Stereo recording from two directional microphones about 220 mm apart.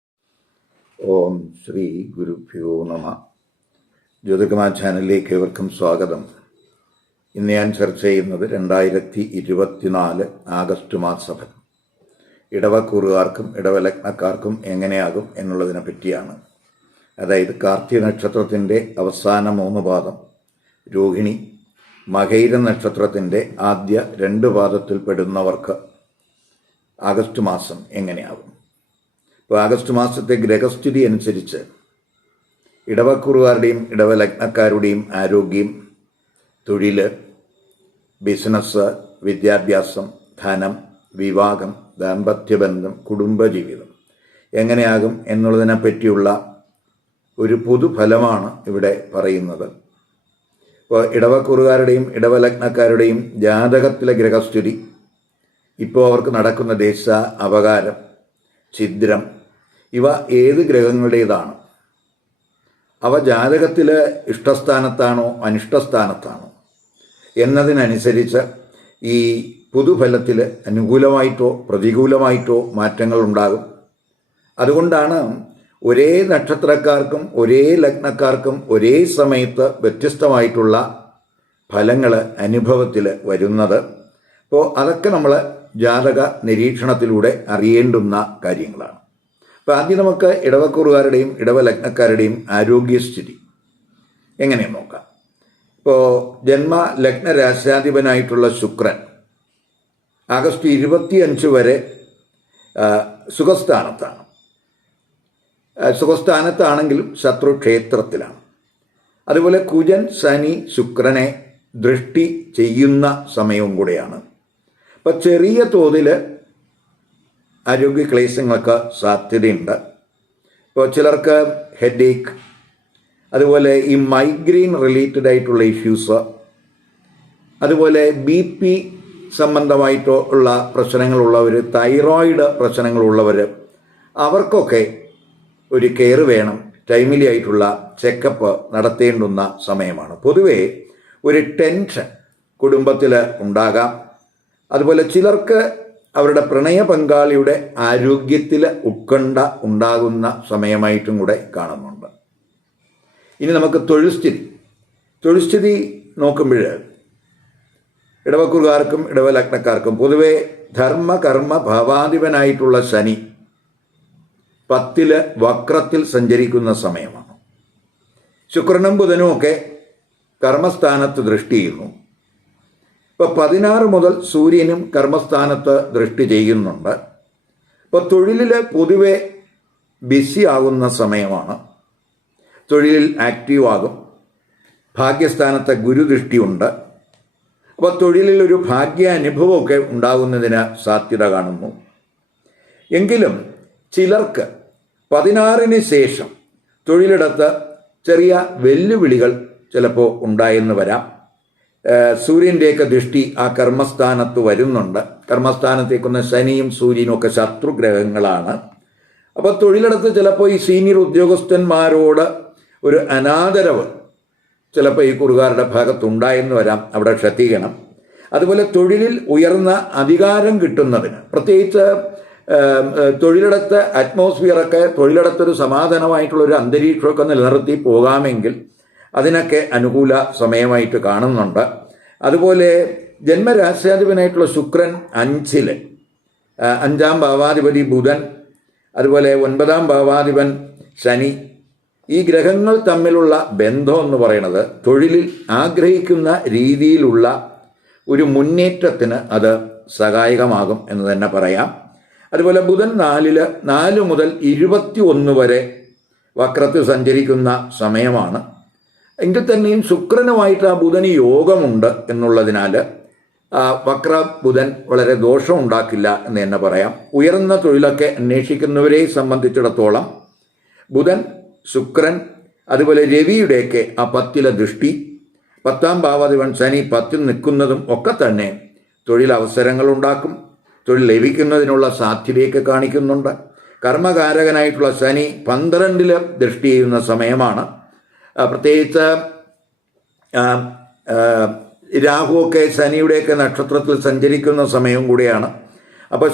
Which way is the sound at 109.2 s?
10° right (ahead or behind).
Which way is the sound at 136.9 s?
10° right (ahead or behind).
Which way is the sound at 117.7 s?
10° right (ahead or behind).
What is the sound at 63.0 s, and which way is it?
A man's voice, 5° right (ahead or behind).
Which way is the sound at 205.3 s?
10° right (ahead or behind).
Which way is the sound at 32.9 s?
5° right (ahead or behind).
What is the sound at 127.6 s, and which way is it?
Speech, 10° right (ahead or behind).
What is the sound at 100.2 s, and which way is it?
Speech, 10° right (ahead or behind).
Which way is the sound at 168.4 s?
10° right (ahead or behind).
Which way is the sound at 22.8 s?
10° right (ahead or behind).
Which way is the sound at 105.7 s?
5° right (ahead or behind).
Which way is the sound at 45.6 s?
10° right (ahead or behind).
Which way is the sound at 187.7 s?
10° right (ahead or behind).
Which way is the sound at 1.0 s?
10° right (ahead or behind).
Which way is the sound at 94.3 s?
10° right (ahead or behind).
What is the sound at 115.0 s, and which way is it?
Speech, 10° right (ahead or behind).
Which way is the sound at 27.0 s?
10° right (ahead or behind).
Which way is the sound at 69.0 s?
10° right (ahead or behind).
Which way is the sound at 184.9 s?
10° right (ahead or behind).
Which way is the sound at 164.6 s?
10° right (ahead or behind).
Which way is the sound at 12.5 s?
5° right (ahead or behind).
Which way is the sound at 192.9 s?
10° right (ahead or behind).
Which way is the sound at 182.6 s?
10° right (ahead or behind).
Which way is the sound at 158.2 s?
10° right (ahead or behind).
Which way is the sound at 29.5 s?
10° right (ahead or behind).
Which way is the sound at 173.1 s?
10° right (ahead or behind).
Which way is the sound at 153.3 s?
5° right (ahead or behind).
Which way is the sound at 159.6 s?
10° right (ahead or behind).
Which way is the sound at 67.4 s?
10° right (ahead or behind).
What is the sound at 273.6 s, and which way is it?
A man's voice, 10° right (ahead or behind).